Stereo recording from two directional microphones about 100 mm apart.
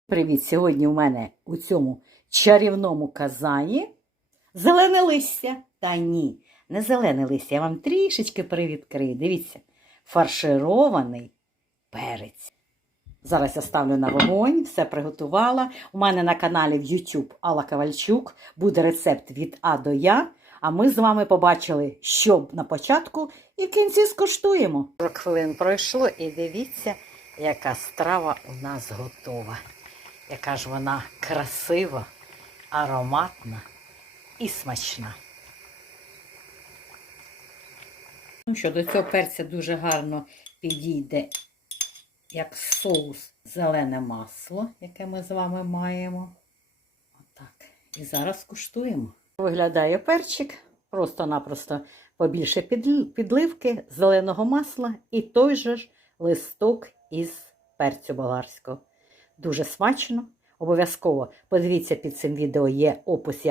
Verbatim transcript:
Привіт! Сьогодні у мене у цьому чарівному казані зелене листя. Та ні, не зелене листя, я вам трішечки привідкрию. Дивіться, фарширований перець. Зараз я ставлю на вогонь, все приготувала. У мене на каналі в YouTube Алла Ковальчук буде рецепт від А до Я. А ми з вами побачили, що на початку і в кінці скуштуємо. сорок хвилин пройшло і дивіться, яка страва у нас готова. Яка ж вона красива, ароматна і смачна. Ну що, до цього перця дуже гарно підійде, як соус, зелене масло, яке ми з вами маємо. Отак. І зараз куштуємо. Виглядає перчик, просто-напросто побільше підливки, зеленого масла і той же ж листок із перцю болгарського. Дуже смачно. Обов'язково подивіться, під цим відео є опис,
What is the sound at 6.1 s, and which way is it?
Speech, 25° right (ahead or behind).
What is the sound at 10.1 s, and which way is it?
Speech, 5° right (ahead or behind).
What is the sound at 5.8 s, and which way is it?
Speech, 40° right (ahead or behind).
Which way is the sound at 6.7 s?
Centre (ahead or behind).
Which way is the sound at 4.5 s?
25° right (ahead or behind).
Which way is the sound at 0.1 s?
35° right (ahead or behind).